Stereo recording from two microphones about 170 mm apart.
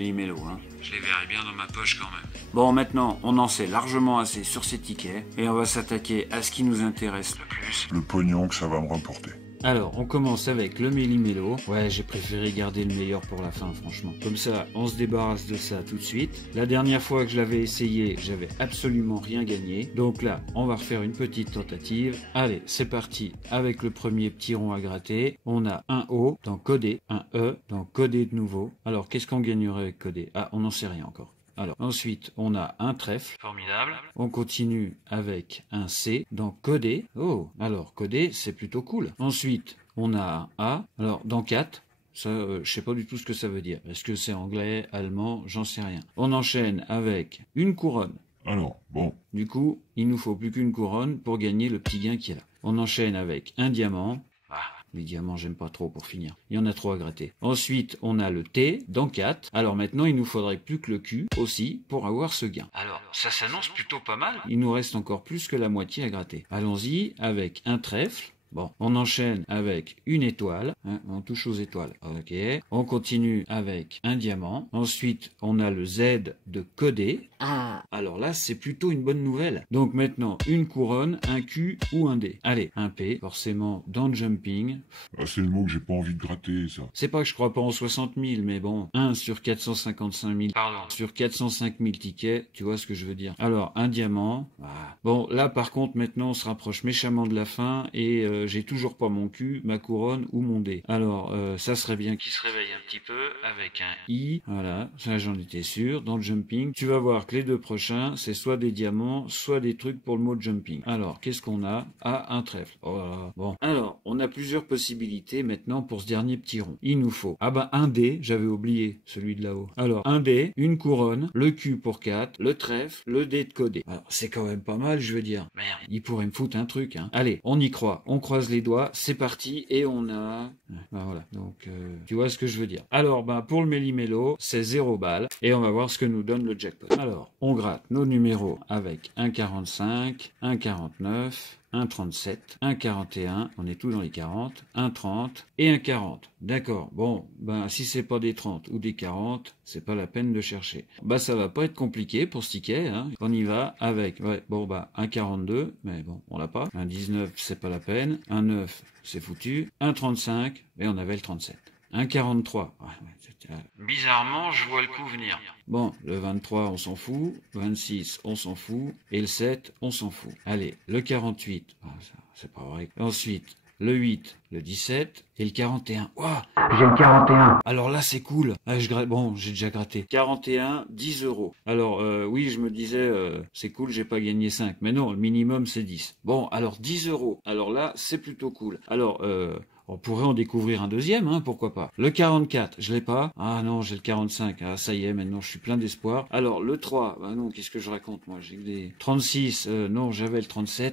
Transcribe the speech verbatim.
Mélo, hein. Je les verrai bien dans ma poche quand même. Bon, maintenant, on en sait largement assez sur ces tickets et on va s'attaquer à ce qui nous intéresse le plus. Le pognon que ça va me rapporter. Alors, on commence avec le Méli-Mélo. Ouais, j'ai préféré garder le meilleur pour la fin, franchement. Comme ça, on se débarrasse de ça tout de suite. La dernière fois que je l'avais essayé, j'avais absolument rien gagné. Donc là, on va refaire une petite tentative. Allez, c'est parti. Avec le premier petit rond à gratter, on a un O dans coder, un E dans coder de nouveau. Alors, qu'est-ce qu'on gagnerait avec coder? Ah, on n'en sait rien encore. Alors, ensuite, on a un trèfle. Formidable. On continue avec un C dans coder. Oh, alors, coder, c'est plutôt cool. Ensuite, on a un A. Alors, dans quatre, ça, euh, je sais pas du tout ce que ça veut dire. Est-ce que c'est anglais, allemand? J'en sais rien. On enchaîne avec une couronne. Alors, bon. Du coup, il nous faut plus qu'une couronne pour gagner le petit gain qu'il y a là. On enchaîne avec un diamant. Ah. Les diamants, j'aime pas trop pour finir. Il y en a trop à gratter. Ensuite, on a le T dans quatre. Alors maintenant, il nous faudrait plus que le Q aussi pour avoir ce gain. Alors, ça s'annonce plutôt pas mal. Il nous reste encore plus que la moitié à gratter. Allons-y avec un trèfle. Bon, on enchaîne avec une étoile. Hein, on touche aux étoiles. Ok. On continue avec un diamant. Ensuite, on a le Z de coder. Ah. Alors là, c'est plutôt une bonne nouvelle. Donc maintenant, une couronne, un Q ou un D. Allez, un P, forcément dans jumping. Ah, c'est le mot que j'ai pas envie de gratter, ça. C'est pas que je crois pas en soixante mille, mais bon, un sur quatre cent cinquante-cinq mille. Pardon. Sur quatre cent cinq mille tickets, tu vois ce que je veux dire. Alors, un diamant. Ah. Bon, là, par contre, maintenant, on se rapproche méchamment de la fin et euh, j'ai toujours pas mon Q, ma couronne ou mon D. Alors, euh, ça serait bien qu'il se réveille un petit peu avec un I. Voilà, ça j'en étais sûr. Dans le jumping, tu vas voir que les deux prochains, c'est soit des diamants, soit des trucs pour le mot jumping. Alors, qu'est-ce qu'on a? Ah, un trèfle. Oh là là. Bon. Alors, on a plusieurs possibilités maintenant pour ce dernier petit rond. Il nous faut, ah bah, un D, j'avais oublié celui de là-haut. Alors, un D, une couronne, le Q pour quatre, le trèfle, le D de coder. Alors, c'est quand même pas mal, je veux dire. Merde, il pourrait me foutre un truc, hein. Allez, on y croit. On croise les doigts, c'est parti, et on a... Ben voilà, donc euh, tu vois ce que je veux dire. Alors, ben, pour le Méli-Mélo, c'est zéro balle, et on va voir ce que nous donne le jackpot. Alors, on gratte nos numéros avec un quarante-cinq, un quarante-neuf, un trente-sept, un quarante et un, on est tous dans les quarante, un trente et un quarante. D'accord, bon, ben si c'est pas des trente ou des quarante, c'est pas la peine de chercher. Bah ça va pas être compliqué pour ce ticket, hein. On y va avec, ouais, bon bah un quarante-deux, mais bon, on l'a pas. Un dix-neuf, c'est pas la peine. Un neuf, c'est foutu. Un trente-cinq, et on avait le trente-sept. Un quarante-trois. Ouais, ouais, bizarrement, je vois le coup venir. Bon, le vingt-trois, on s'en fout. vingt-six, on s'en fout. Et le sept, on s'en fout. Allez, le quarante-huit. Ah, c'est pas vrai. Ensuite, le huit, le dix-sept et le quarante et un. Ouah, j'ai le quarante et un. Alors là, c'est cool. Ah, je gratte... Bon, j'ai déjà gratté. quarante et un, dix euros. Alors, euh, oui, je me disais, euh, c'est cool, j'ai pas gagné cinq. Mais non, le minimum, c'est dix. Bon, alors dix euros. Alors là, c'est plutôt cool. Alors, euh... on pourrait en découvrir un deuxième, hein, pourquoi pas. Le quarante-quatre, je l'ai pas. Ah non, j'ai le quarante-cinq. Ah, ça y est, maintenant, je suis plein d'espoir. Alors, le trois, bah non, qu'est-ce que je raconte, moi? J'ai que des... trente-six, euh, non, j'avais le trente-sept.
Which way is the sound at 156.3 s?
30° right (ahead or behind).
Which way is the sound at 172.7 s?
30° right (ahead or behind).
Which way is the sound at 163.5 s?
35° right (ahead or behind).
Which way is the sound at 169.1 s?
35° right (ahead or behind).